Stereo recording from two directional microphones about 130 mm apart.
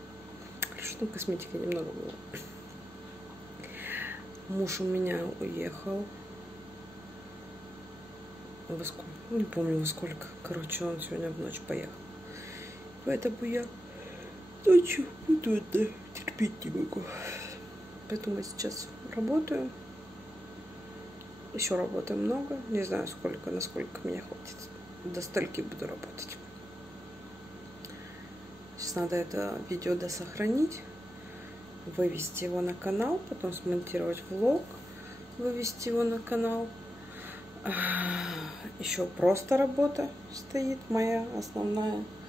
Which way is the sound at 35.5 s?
25° right (ahead or behind).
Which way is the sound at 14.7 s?
20° right (ahead or behind).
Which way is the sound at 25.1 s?
25° right (ahead or behind).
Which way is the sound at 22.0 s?
20° right (ahead or behind).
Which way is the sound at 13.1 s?
15° right (ahead or behind).